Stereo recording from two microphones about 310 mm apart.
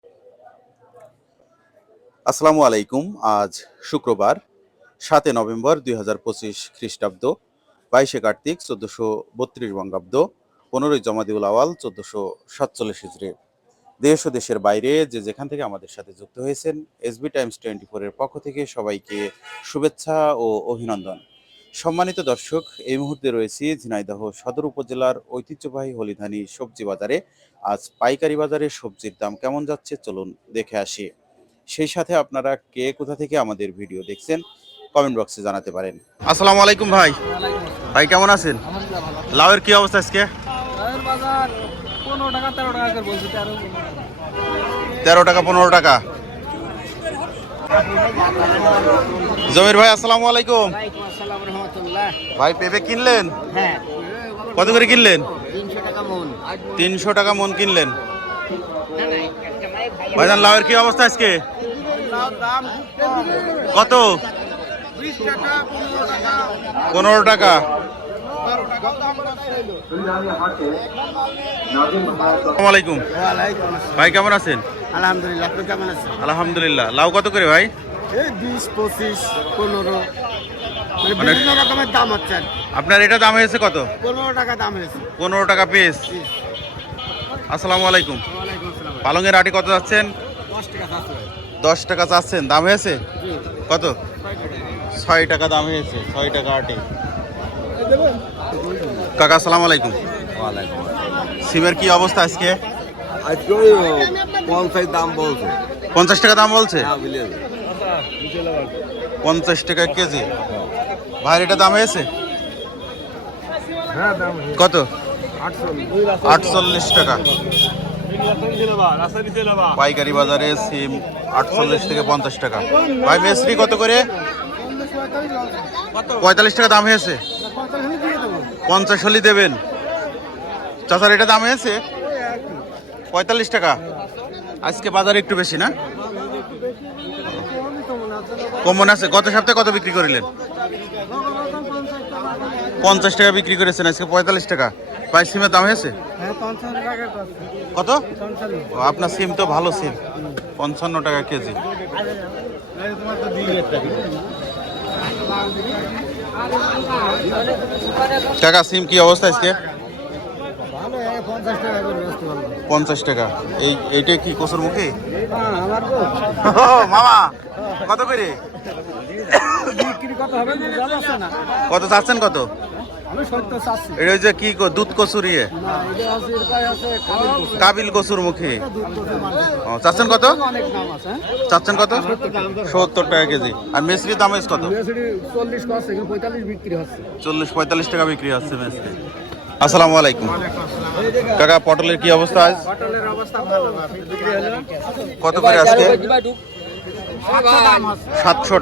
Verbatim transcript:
আসসালামু আলাইকুম। আজ শুক্রবার সাতই নভেম্বর দুই হাজার পঁচিশ খ্রিস্টাব্দ, বাইশে কার্তিক চোদ্দশো বত্রিশ বঙ্গাব্দ, পনেরোই জমাদিউল আওয়াল চোদ্দশো সাতচল্লিশ হিজরি। দেশ ও দেশের বাইরে যে যেখান থেকে আমাদের সাথে যুক্ত হয়েছেন, এসবি টাইমস টোয়েন্টি ফোর এর পক্ষ থেকে সবাইকে শুভেচ্ছা ও অভিনন্দন। সম্মানিত দর্শক, এই মুহূর্তে রয়েছি ঝিনাইদহ সদর উপজেলার ঐতিহ্যবাহী হলিধানি সবজি বাজারে। আজ পাইকারি বাজারে সবজির দাম কেমন যাচ্ছে চলুন দেখে আসি। সেই সাথে আপনারা কে কোথা থেকে আমাদের ভিডিও দেখছেন কমেন্ট বক্সে জানাতে পারেন। আসসালামু আলাইকুম ভাই। ভাই কেমন আছেন? লাউয়ের কি অবস্থা আজকে? তেরো টাকা পনেরো টাকা। জমির ভাই আসসালামু আলাইকুম। ভাই পেঁপে কিনলেন? কত করে কিনলেন? তিনশো টাকা মন কিনলেন। ভাইজান লাউয়ের কি অবস্থা আজকে? কত? পনেরো টাকা। আসসালামাইকুম ভাই, কেমন আছেন? আলহামদুলিল্লাহ। কেমন আছেন? আলহামদুলিল্লাহ। লাউ কত করে ভাই? বিশ পঁচিশ পনেরো বিভিন্ন রকমের দাম হচ্ছে। আপনার এটা দাম হয়েছে কত? পনেরো টাকা দাম হয়েছে। পনেরো টাকা পিস। আসসালামু আলাইকুম। পালংয়ের আটি কত যাচ্ছেন? দশ টাকা চাচ্ছেন। দাম হয়েছে কত? ছয় টাকা দাম হয়েছে। ছয় টাকা আটি। কাকা আসসালামু আলাইকুম। সিমের কি অবস্থা আজকে? আজকে পঞ্চাশ দাম বলছে। পঞ্চাশ টাকা দাম বলছে। পঞ্চাশ টাকা কেজি। ভাই এটা দাম হয়েছে কত? আটচল্লিশ টাকা। পাইকারি বাজারে সিম আটচল্লিশ থেকে পঞ্চাশ টাকা। ভাই মেসরি কত করে? পঁয়তাল্লিশ টাকা দাম হয়েছে। পঞ্চাশ হলি দেবেন। চাচার এটা দাম হয়েছে পঁয়তাল্লিশ টাকা। আজকে বাজারে একটু বেশি না? কমন আছে। গত সপ্তাহে কত বিক্রি করিলেন? পঞ্চাশ টাকা বিক্রি করেছেন, আজকে পঁয়তাল্লিশ টাকা। ভাই সিমের দাম হয়েছে কত? আপনার সিম তো ভালো সিম, পঞ্চান্ন টাকা কেজি। টাকা সিম কি অবস্থা আজকে? পঞ্চাশ টাকা। এই এইটা কি কচুর মুখে? মামা কত করে কত চাচ্ছেন? কত এটা যে কি দুধ কচুর? ইয়ে কাবিল কচুর মুখে চাচ্ছেন কত? চাচ্ছেন কত? সত্তর টাকা কেজি। আর মেসরির দাম কত? চল্লিশ পঁয়তাল্লিশ টাকা বিক্রি হচ্ছে মেসরি। আসসালামু আলাইকুম কাকা, পটলের কি অবস্থা আজ? কত করে আজকে? সাতশো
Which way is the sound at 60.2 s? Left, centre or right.
Centre.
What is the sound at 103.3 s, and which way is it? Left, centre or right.
Speech, centre.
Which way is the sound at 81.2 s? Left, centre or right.
Centre.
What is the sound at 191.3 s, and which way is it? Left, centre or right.
A man's voice, centre.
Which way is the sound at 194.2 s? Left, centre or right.
Left.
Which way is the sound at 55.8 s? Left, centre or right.
Centre.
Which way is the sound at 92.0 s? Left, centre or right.
Centre.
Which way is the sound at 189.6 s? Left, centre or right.
Centre.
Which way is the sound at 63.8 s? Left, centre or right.
Centre.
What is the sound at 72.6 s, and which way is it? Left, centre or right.
A man's voice, centre.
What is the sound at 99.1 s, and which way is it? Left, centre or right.
Speech, centre.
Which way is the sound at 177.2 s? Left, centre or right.
Left.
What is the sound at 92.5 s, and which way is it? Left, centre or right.
Speech, centre.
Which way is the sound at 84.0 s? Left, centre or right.
Centre.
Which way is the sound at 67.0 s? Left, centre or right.
Centre.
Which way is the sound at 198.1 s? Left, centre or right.
Centre.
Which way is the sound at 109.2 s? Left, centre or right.
Centre.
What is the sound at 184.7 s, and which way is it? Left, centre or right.
A man's voice, centre.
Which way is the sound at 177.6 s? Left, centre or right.
Centre.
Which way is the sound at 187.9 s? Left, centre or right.
Centre.